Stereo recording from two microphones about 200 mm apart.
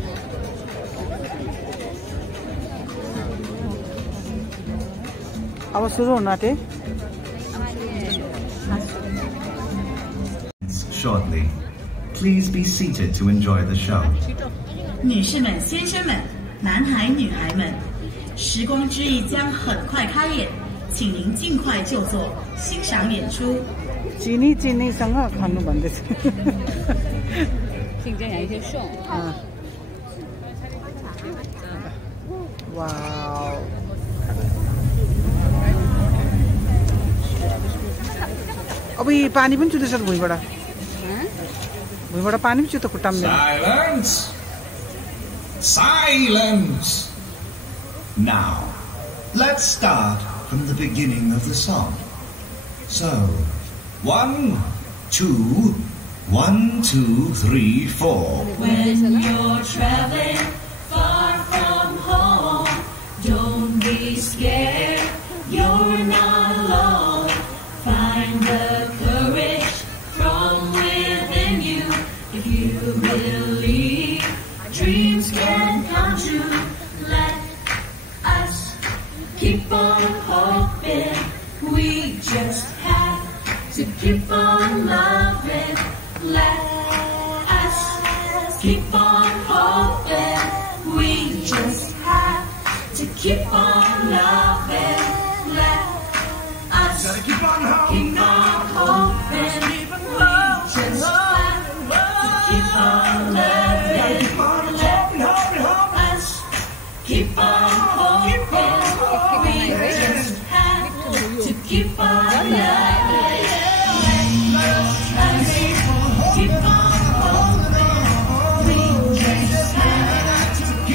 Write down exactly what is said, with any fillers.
अब सुरु हुन आँटे Shortly, please be seated to enjoy the show. 女士们、先生们、男孩、女孩们，时光之翼将很快开演，请您尽快就座，欣赏演出。चिनी चिनीसँग खानु भन्दैछ听见有一些送啊哇哦अब यी पानी पनि चुदैछ भुइँबाट भुइँबाट पानी पनि चुतो खुट्टामा Silence Silence Now let's start from the beginning of the song. So one, two, one, two, three, four. When you're traveling far from home, don't be scared, you're not alone. Find the courage from within you. If you believe, dreams can come true. Let us keep on hoping. We just have to keep on loving. Let us keep on hoping. We just have to keep on loving. Let us keep on hoping. Keep on hoping. We just have to keep on loving. Let us keep on hoping. We just have to keep on loving.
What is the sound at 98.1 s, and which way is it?
Choir, 30° right (ahead or behind).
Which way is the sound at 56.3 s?
30° left (ahead or behind).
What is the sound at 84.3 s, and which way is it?
Music, 60° left (ahead or behind).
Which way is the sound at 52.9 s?
30° left (ahead or behind).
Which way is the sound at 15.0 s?
25° left (ahead or behind).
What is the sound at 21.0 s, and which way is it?
A woman's voice, 30° left (ahead or behind).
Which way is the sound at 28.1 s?
35° left (ahead or behind).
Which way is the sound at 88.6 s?
30° left (ahead or behind).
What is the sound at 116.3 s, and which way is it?
Music, 35° left (ahead or behind).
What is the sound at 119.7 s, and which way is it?
Music, 35° left (ahead or behind).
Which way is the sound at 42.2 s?
Centre (ahead or behind).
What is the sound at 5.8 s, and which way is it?
Speech, 10° left (ahead or behind).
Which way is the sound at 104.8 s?
30° left (ahead or behind).